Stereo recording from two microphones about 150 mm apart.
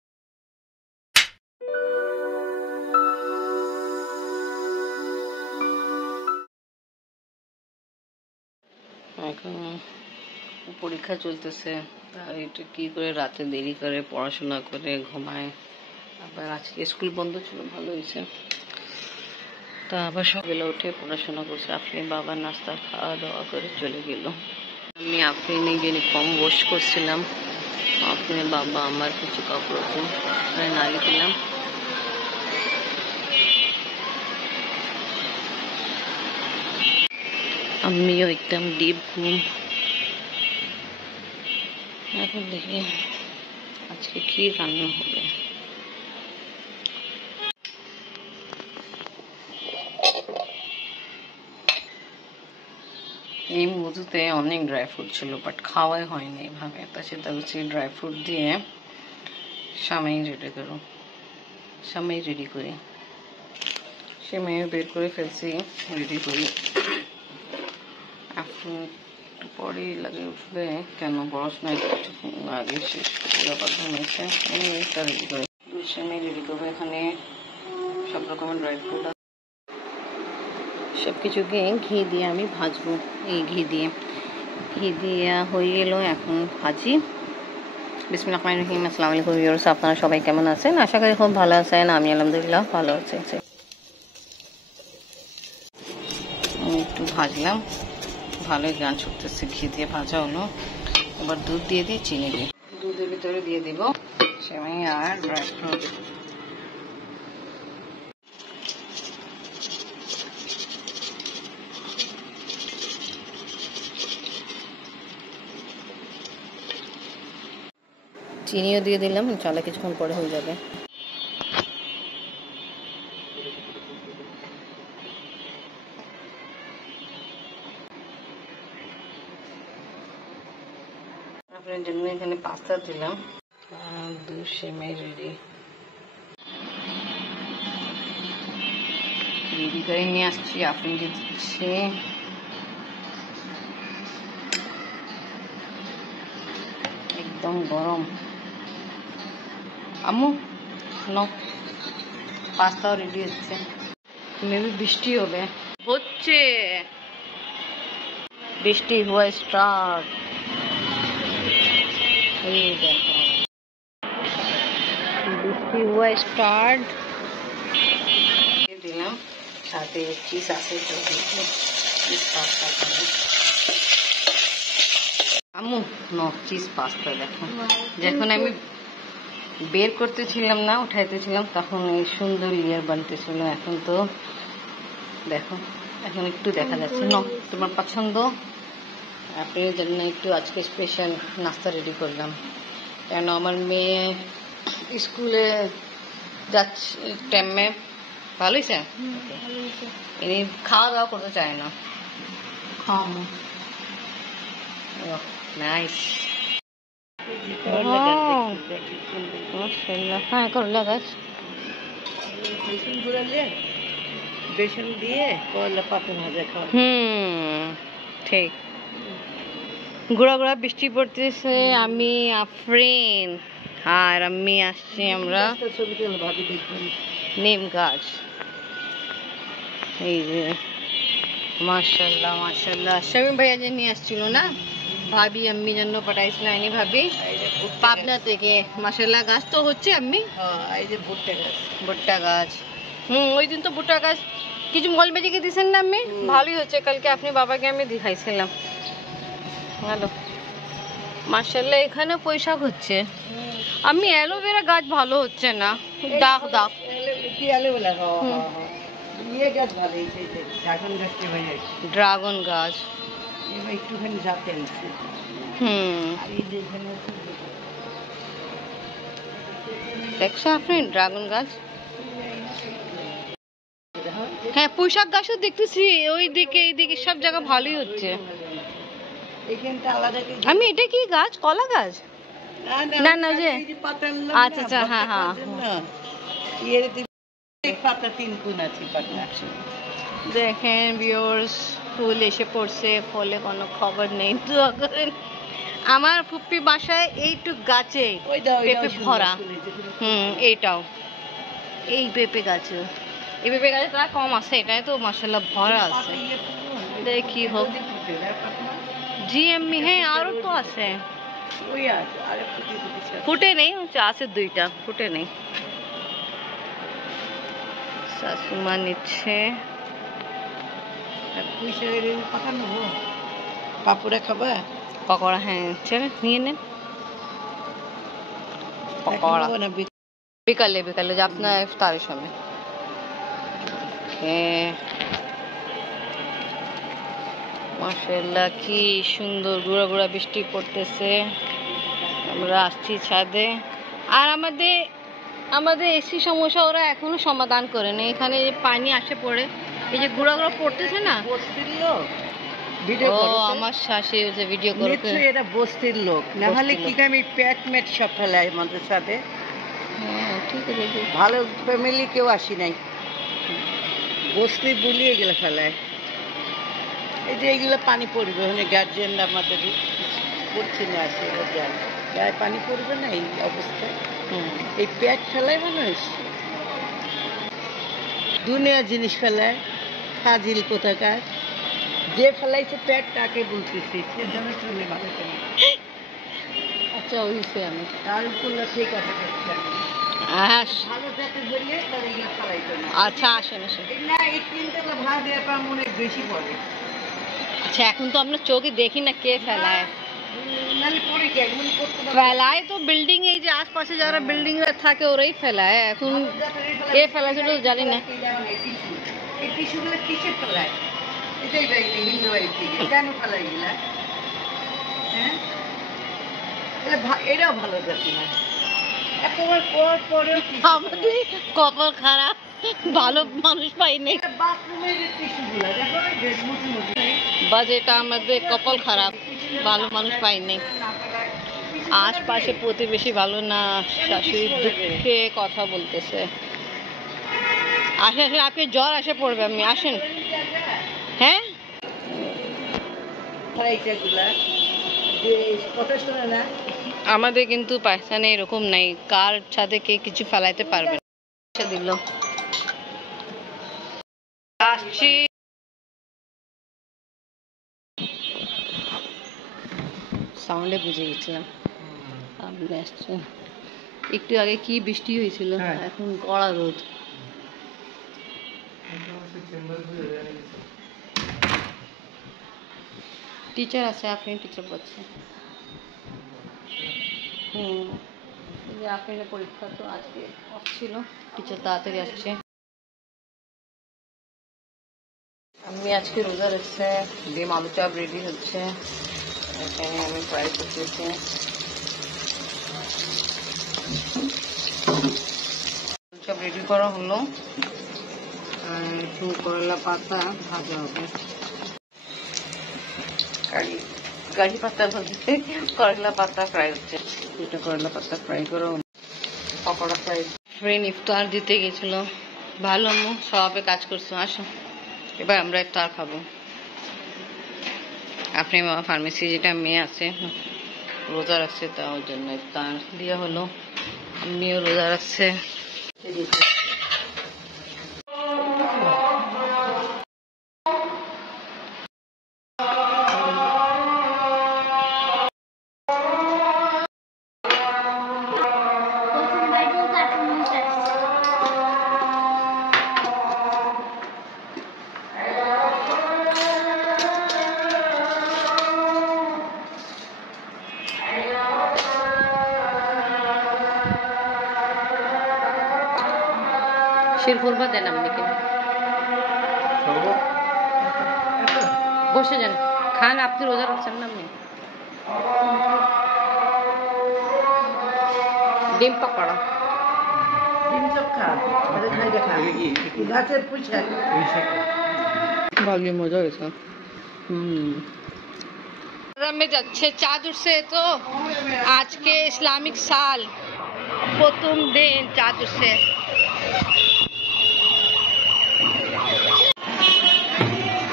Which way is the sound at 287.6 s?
90° right.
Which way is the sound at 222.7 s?
30° right (ahead or behind).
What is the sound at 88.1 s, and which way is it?
A woman's voice, 5° left (ahead or behind).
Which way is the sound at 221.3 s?
20° right (ahead or behind).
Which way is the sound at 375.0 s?
90° right.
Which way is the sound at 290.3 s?
15° left (ahead or behind).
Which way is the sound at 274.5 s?
Centre (ahead or behind).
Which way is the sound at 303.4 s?
10° left (ahead or behind).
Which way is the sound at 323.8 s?
75° right (ahead or behind).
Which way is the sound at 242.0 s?
20° left (ahead or behind).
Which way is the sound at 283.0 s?
5° right (ahead or behind).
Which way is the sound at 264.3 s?
70° right (ahead or behind).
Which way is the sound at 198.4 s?
5° left (ahead or behind).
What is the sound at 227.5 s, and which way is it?
Speech, 5° left (ahead or behind).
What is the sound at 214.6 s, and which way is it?
Speech, 90° right.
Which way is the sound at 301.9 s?
15° left (ahead or behind).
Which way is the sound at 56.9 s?
Centre (ahead or behind).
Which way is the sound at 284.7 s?
Centre (ahead or behind).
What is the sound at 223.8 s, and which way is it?
Speech, 15° right (ahead or behind).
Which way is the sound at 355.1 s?
90° right.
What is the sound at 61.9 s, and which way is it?
A woman's voice, 5° right (ahead or behind).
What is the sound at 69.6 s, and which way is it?
Speech, centre (ahead or behind).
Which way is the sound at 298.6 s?
15° left (ahead or behind).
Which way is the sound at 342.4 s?
10° right (ahead or behind).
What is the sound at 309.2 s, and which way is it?
A woman's voice, centre (ahead or behind).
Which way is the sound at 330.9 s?
15° right (ahead or behind).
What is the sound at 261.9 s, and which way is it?
A woman's voice, 5° left (ahead or behind).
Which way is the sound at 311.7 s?
90° right.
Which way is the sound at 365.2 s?
45° right (ahead or behind).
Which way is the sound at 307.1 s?
5° left (ahead or behind).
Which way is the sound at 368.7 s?
90° right.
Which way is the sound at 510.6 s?
Centre (ahead or behind).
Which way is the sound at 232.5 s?
15° left (ahead or behind).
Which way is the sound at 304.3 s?
Centre (ahead or behind).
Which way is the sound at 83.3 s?
5° left (ahead or behind).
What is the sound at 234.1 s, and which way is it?
A woman's voice, 20° left (ahead or behind).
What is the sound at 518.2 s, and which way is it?
A woman's voice, centre (ahead or behind).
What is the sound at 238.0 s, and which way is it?
Speech, 25° left (ahead or behind).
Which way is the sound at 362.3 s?
75° right (ahead or behind).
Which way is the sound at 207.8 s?
20° right (ahead or behind).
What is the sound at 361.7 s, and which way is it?
Speech, 60° right (ahead or behind).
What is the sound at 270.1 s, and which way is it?
A woman's voice, 10° left (ahead or behind).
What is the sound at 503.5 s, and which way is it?
Speech, 5° left (ahead or behind).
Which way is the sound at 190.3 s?
25° left (ahead or behind).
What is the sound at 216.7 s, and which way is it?
Speech, 20° right (ahead or behind).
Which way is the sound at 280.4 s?
10° right (ahead or behind).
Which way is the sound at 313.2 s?
Centre (ahead or behind).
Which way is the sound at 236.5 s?
15° left (ahead or behind).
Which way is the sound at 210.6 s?
25° right (ahead or behind).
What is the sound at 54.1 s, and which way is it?
Speech, centre (ahead or behind).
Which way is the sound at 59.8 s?
Centre (ahead or behind).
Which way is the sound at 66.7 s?
Centre (ahead or behind).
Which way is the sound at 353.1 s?
55° right (ahead or behind).